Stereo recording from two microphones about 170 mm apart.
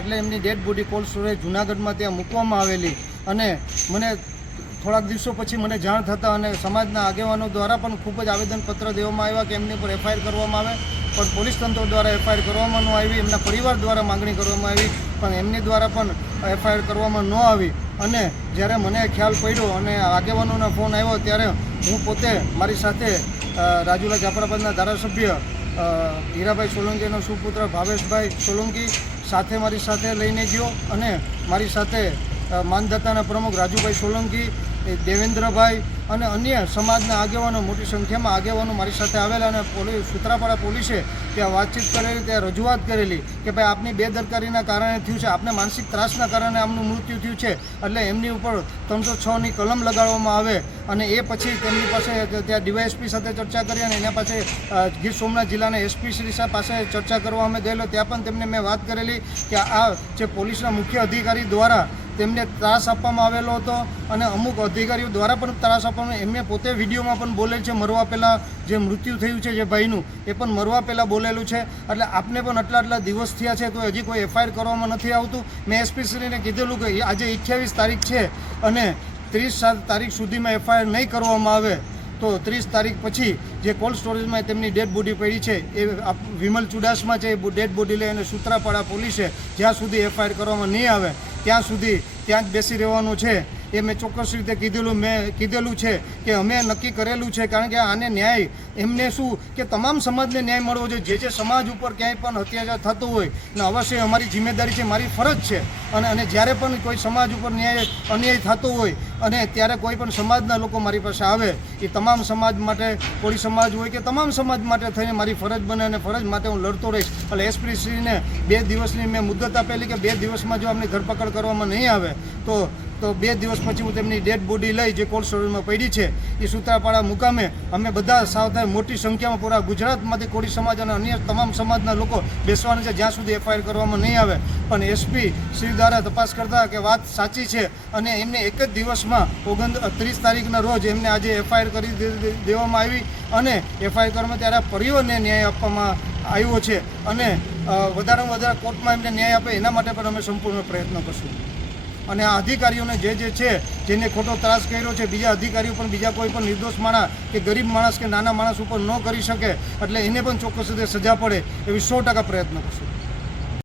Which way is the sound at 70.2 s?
5° left (ahead or behind).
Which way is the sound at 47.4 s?
5° left (ahead or behind).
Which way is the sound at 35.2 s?
5° left (ahead or behind).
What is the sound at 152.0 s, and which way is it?
Speech, 5° left (ahead or behind).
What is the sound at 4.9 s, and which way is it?
Speech, 5° left (ahead or behind).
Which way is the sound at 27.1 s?
10° left (ahead or behind).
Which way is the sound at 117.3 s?
5° left (ahead or behind).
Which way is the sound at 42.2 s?
10° left (ahead or behind).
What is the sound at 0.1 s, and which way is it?
Speech, 5° left (ahead or behind).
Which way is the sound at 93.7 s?
10° left (ahead or behind).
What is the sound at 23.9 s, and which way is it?
Speech, 10° left (ahead or behind).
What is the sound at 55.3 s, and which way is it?
Speech, 5° left (ahead or behind).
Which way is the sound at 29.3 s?
5° left (ahead or behind).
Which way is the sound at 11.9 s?
10° left (ahead or behind).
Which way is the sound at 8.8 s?
5° left (ahead or behind).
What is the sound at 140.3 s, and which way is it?
Speech, 5° left (ahead or behind).